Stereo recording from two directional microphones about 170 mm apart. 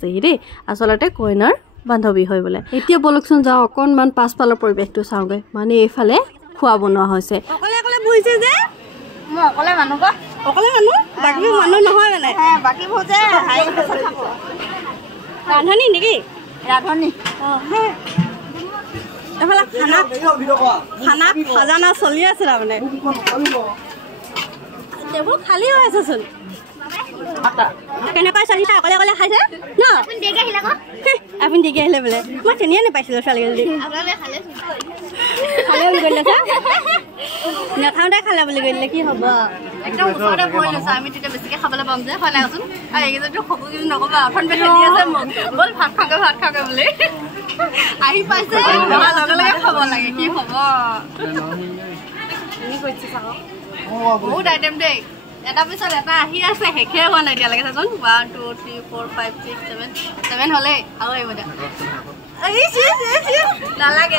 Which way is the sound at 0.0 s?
30° left (ahead or behind).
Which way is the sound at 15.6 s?
40° right (ahead or behind).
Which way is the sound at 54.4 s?
5° right (ahead or behind).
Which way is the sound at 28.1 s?
90° right.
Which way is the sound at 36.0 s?
45° right (ahead or behind).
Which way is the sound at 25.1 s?
75° right (ahead or behind).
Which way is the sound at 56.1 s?
10° right (ahead or behind).